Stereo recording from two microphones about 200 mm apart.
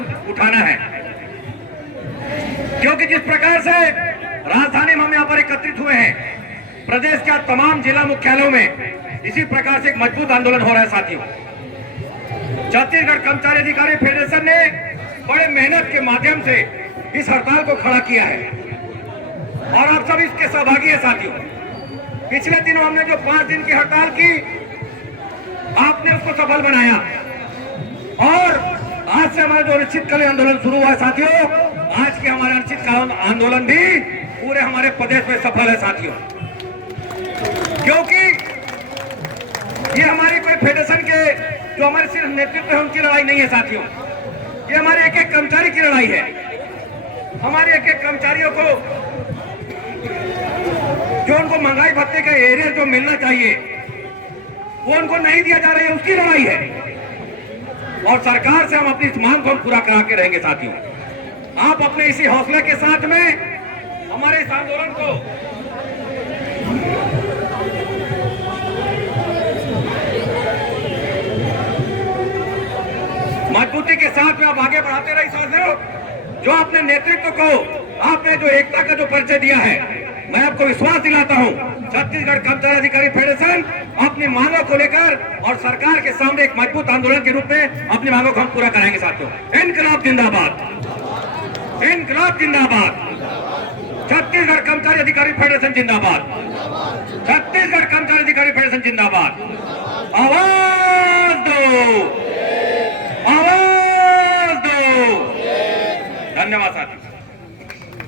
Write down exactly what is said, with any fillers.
उठाना है, क्योंकि जिस प्रकार से राजधानी में हम यहाँ पर एकत्रित हुए हैं, प्रदेश के तमाम जिला मुख्यालयों में इसी प्रकार से एक मजबूत आंदोलन हो रहा है साथियों। छत्तीसगढ़ कर्मचारी अधिकारी फेडरेशन ने बड़े मेहनत के माध्यम से इस हड़ताल को खड़ा किया है और आप सब इसके सहभागी हैं साथियों। पिछले दिनों हमने जो पांच दिन की हड़ताल की, आपने उसको सफल बनाया और आज से हमारा जो अनिश्चितकालीन आंदोलन शुरू हुआ है साथियों, आज के हमारा अनिश्चितकालीन आंदोलन भी पूरे हमारे प्रदेश में सफल है साथियों। क्योंकि ये हमारी कोई फेडरेशन के जो हमारे सिर्फ नेतृत्व है उनकी लड़ाई नहीं है साथियों, ये हमारे एक एक कर्मचारी की लड़ाई है। हमारे एक एक कर्मचारियों को जो उनको महंगाई भत्ते का एरिया जो मिलना चाहिए वो उनको नहीं दिया जा रहा है, उसकी लड़ाई है। और सरकार से हम अपनी इस मांग को पूरा करा के रहेंगे साथियों। आप अपने इसी हौसले के साथ में हमारे इस आंदोलन को मजबूती के साथ में आप आगे बढ़ाते रहिए साथियों। जो अपने नेतृत्व को, आपने जो एकता का जो परिचय दिया है, मैं आपको विश्वास दिलाता हूं, छत्तीसगढ़ कर्मचारी अधिकारी फेडरेशन अपनी मांगों को लेकर और सरकार के सामने एक मजबूत आंदोलन के रूप में अपनी मांगों को हम पूरा कराएंगे साथियों। इनकलाब जिंदाबाद, इनकलाब जिंदाबाद, छत्तीसगढ़ कर्मचारी अधिकारी फेडरेशन जिंदाबाद, छत्तीसगढ़ कर्मचारी अधिकारी फेडरेशन जिंदाबाद। आवाज दो, आवाज दो। धन्यवाद साथी।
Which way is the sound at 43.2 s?
55° right (ahead or behind).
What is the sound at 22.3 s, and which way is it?
A man's voice, 55° right (ahead or behind).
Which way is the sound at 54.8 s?
50° right (ahead or behind).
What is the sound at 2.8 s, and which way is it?
A man's voice, 50° right (ahead or behind).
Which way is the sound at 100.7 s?
55° right (ahead or behind).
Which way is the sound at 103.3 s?
55° right (ahead or behind).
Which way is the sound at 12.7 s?
50° right (ahead or behind).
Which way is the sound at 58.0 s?
50° right (ahead or behind).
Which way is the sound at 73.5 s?
55° right (ahead or behind).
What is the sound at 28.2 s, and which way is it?
A man's voice, 55° right (ahead or behind).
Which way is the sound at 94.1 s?
50° right (ahead or behind).